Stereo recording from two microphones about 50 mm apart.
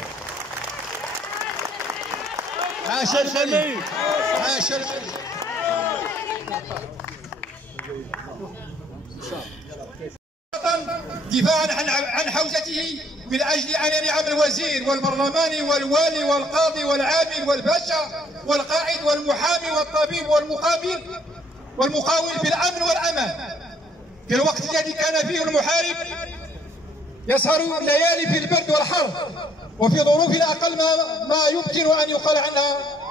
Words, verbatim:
حاشا الملك حاشا الملك. دفاعا عن عن حوزته من اجل ان ينعم الوزير والبرلماني والوالي والقاضي والعامل والباشا والقائد والمحامي والطبيب والمقابل والمقاول بالامن والامان في الوقت الذي كان فيه المحارب يسهر الليالي في البرد والحر وفي ظروف اقل ما, ما يمكن ان يقال عنها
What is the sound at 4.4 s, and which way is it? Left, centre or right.
A man's voice, centre.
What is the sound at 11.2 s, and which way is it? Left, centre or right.
A man's voice, centre.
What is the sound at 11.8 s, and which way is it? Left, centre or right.
A man's voice, centre.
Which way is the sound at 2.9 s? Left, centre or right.
Centre.